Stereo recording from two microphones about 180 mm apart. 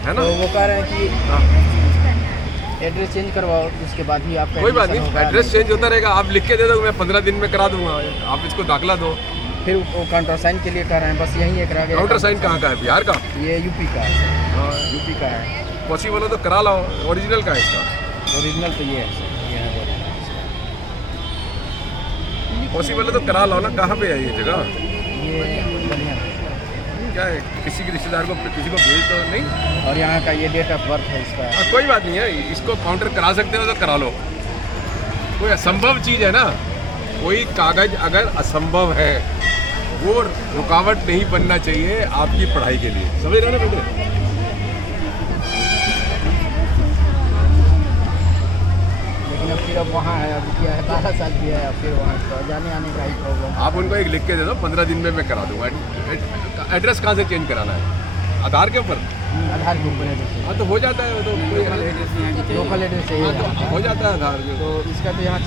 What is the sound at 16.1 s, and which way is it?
Speech, 25° left (ahead or behind).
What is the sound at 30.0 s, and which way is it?
Speech, 35° left (ahead or behind).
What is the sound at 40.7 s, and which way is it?
Speech, 20° right (ahead or behind).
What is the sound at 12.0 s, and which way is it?
Speech, 25° left (ahead or behind).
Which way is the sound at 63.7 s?
35° right (ahead or behind).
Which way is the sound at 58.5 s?
35° right (ahead or behind).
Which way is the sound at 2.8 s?
35° left (ahead or behind).